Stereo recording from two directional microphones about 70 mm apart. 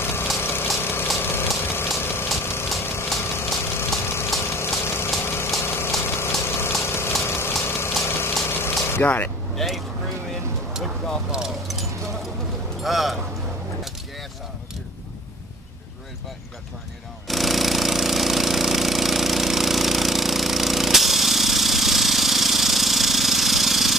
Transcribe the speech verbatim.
Got it. Dave's crew in Wichita Falls. Uh, got the gas on. Here's the red button. You got to turn it on.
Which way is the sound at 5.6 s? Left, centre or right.
Left.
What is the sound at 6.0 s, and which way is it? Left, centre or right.
Vehicle, left.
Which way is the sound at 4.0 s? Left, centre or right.
Left.